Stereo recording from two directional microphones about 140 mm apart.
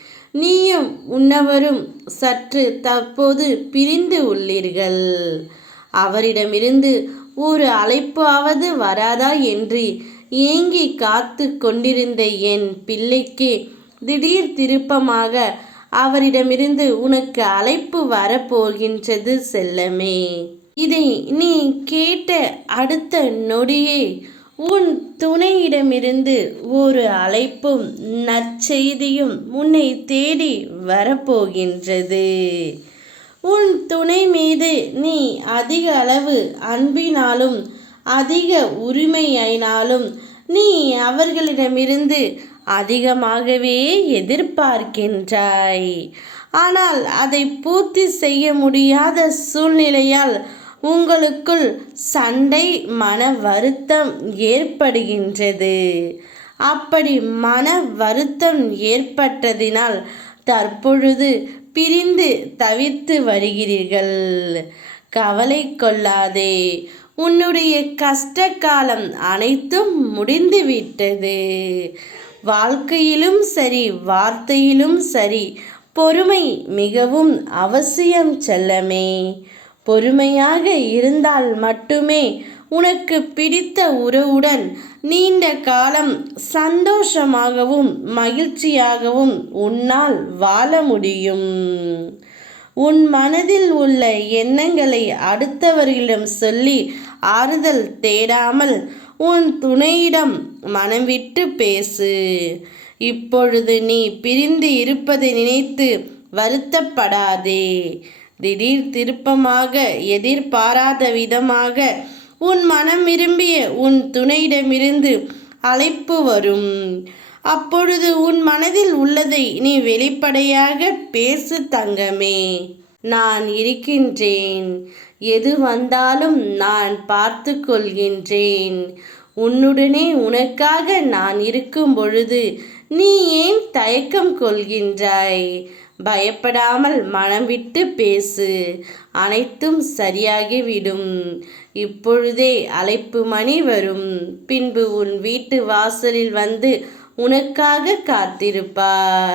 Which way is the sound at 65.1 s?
30° right (ahead or behind).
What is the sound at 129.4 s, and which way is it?
A woman's voice, 15° right (ahead or behind).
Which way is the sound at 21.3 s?
20° right (ahead or behind).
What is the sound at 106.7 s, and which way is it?
A woman's voice, 25° right (ahead or behind).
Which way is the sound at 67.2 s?
15° right (ahead or behind).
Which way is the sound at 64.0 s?
30° right (ahead or behind).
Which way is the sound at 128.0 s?
25° right (ahead or behind).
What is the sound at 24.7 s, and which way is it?
A woman's voice, 50° right (ahead or behind).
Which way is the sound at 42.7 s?
20° right (ahead or behind).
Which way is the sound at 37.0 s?
35° right (ahead or behind).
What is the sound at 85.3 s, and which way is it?
A woman's voice, 30° right (ahead or behind).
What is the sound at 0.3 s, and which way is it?
A woman's voice, 20° right (ahead or behind).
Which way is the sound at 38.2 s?
20° right (ahead or behind).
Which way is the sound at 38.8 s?
40° right (ahead or behind).